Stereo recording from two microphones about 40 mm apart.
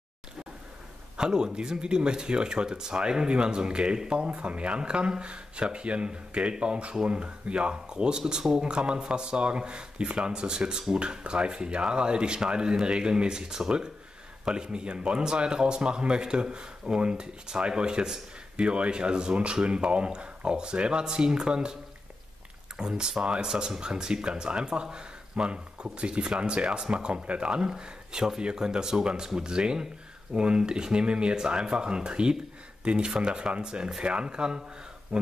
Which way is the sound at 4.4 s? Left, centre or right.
Right.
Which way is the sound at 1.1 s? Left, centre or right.
Centre.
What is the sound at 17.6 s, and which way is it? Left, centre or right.
Speech, right.